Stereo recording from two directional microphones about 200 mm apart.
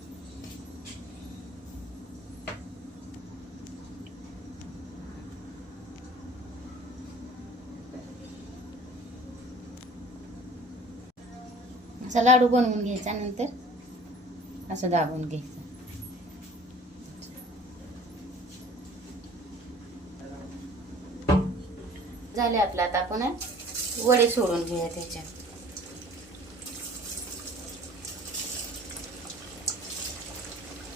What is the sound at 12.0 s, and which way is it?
A woman's voice, 35° right (ahead or behind).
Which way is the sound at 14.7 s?
35° right (ahead or behind).